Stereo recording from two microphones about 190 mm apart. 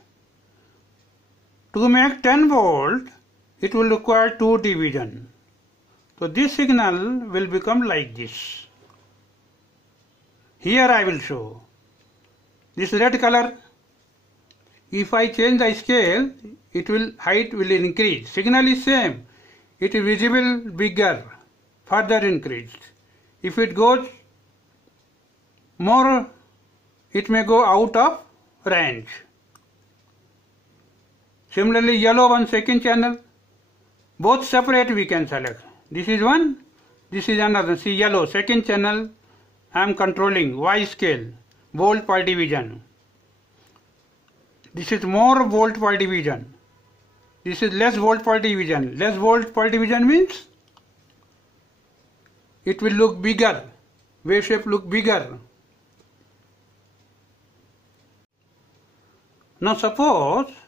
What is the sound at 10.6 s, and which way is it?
Speech, 15° left (ahead or behind).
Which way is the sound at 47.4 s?
5° left (ahead or behind).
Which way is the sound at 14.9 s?
15° left (ahead or behind).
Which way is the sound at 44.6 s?
5° left (ahead or behind).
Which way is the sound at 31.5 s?
10° left (ahead or behind).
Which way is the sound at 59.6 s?
15° left (ahead or behind).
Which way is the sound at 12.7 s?
15° left (ahead or behind).